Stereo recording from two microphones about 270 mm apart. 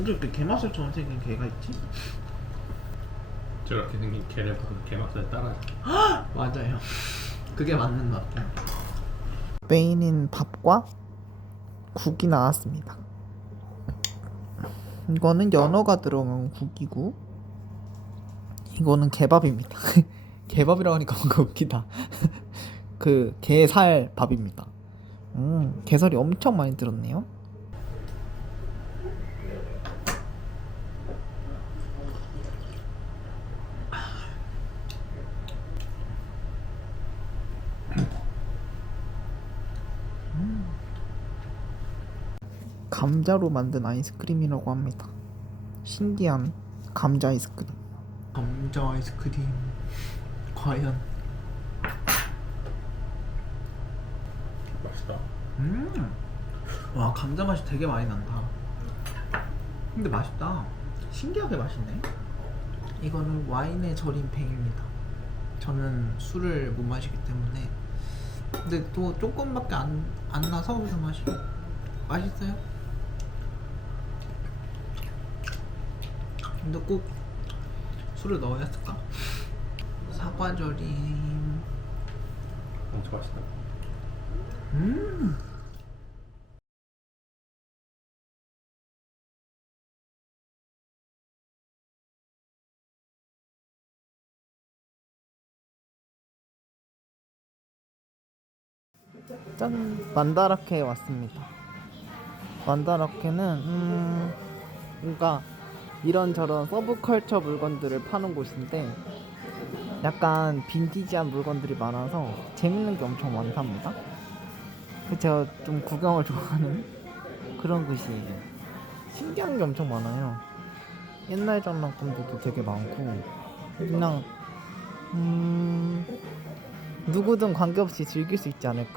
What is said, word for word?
근데 이렇게 게맛살처럼 생긴 게가 있지? 저렇게 생긴 게를 보면 게맛살 따라. 맞아요. 그게 맞는 것 같아요. 메인인 밥과 국이 나왔습니다. 이거는 연어가 들어간 국이고 이거는 개밥입니다. 개밥이라고 하니까 뭔가 웃기다. 그 게살 밥입니다. 음, 게살이 엄청 많이 들었네요. 감자로 만든 아이스크림이라고 합니다. 신기한 감자 아이스크림. 감자 아이스크림 과연 맛있다. 음, 와 감자 맛이 되게 많이 난다. 근데 맛있다. 신기하게 맛있네. 이거는 와인에 절인 팽입니다. 저는 술을 못 마시기 때문에. 근데 또 조금밖에 안, 안 나서 그 맛이 맛있어요. 근데 꼭 술을 넣어야 했을까? 사과절임 엄청 맛있다. 음 짠! 만다라케에 왔습니다. 만다라케는 음... 뭔가 이런저런 서브컬처 물건들을 파는 곳인데 약간 빈티지한 물건들이 많아서 재밌는 게 엄청 많답니다. 제가 좀 구경을 좋아하는 그런 곳이에요. 신기한 게 엄청 많아요. 옛날 장난감들도 되게 많고 그냥 음... 누구든 관계없이 즐길 수 있지 않을까.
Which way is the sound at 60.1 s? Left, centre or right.
Centre.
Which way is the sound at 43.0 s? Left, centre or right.
Centre.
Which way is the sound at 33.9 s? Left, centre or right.
Centre.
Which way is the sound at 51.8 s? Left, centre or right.
Centre.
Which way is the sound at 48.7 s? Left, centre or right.
Centre.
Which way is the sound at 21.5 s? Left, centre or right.
Centre.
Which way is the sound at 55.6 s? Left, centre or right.
Centre.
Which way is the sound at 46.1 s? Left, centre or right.
Centre.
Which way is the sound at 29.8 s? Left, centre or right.
Centre.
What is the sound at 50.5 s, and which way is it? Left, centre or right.
Speech, centre.